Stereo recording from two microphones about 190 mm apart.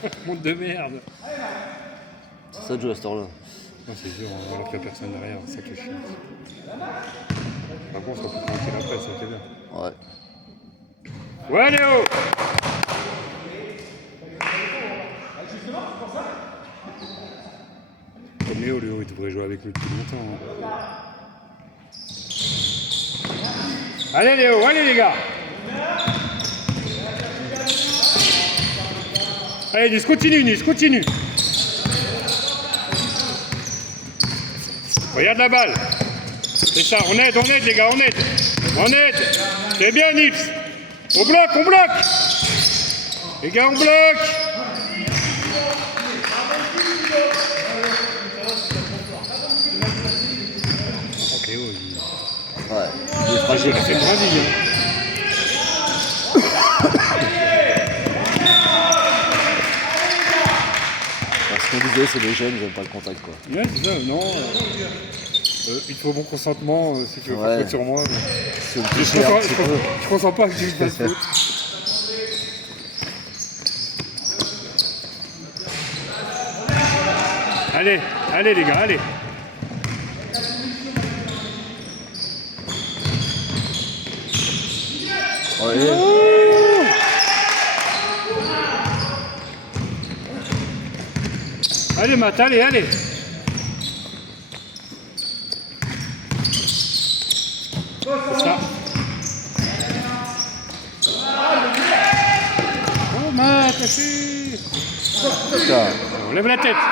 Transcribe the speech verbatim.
Monde de merde. Ça joue à cette heure-là. Non, c'est sûr, alors qu'il n'y a personne derrière, c'est ça qui est chiant. Par contre, on peut tranquille après, ça c'est bien. Ouais. Ouais, Léo! Comme Léo, Léo, il devrait jouer avec nous depuis longtemps. Hein. Allez, Léo, allez, les gars! Allez, Nus, continue, Nus, continue! Regarde la balle. C'est ça, on aide, on aide les gars, on aide. On aide. C'est bien Nips. On bloque, on bloque. Les gars, on bloque. Ok, ouais. Ouais. Il est fragile. C'est fragile. Ce qu'on disait, c'est les jeunes, ils n'aiment pas le contact, quoi. Ouais, c'est ça, non. Euh, il faut bon consentement euh, si tu veux ouais. faire sur moi. Je ne consens pas que tu me fasses faute. Allez, allez les gars, allez. Ouais. Oh allez Matt, allez, allez. C'est ça. Oh Matt, lâchez. Lève la tête.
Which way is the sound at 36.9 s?
45° left (ahead or behind).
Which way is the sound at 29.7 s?
55° left (ahead or behind).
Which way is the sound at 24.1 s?
50° left (ahead or behind).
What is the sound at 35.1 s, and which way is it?
Speech, 50° left (ahead or behind).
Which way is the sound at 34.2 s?
10° right (ahead or behind).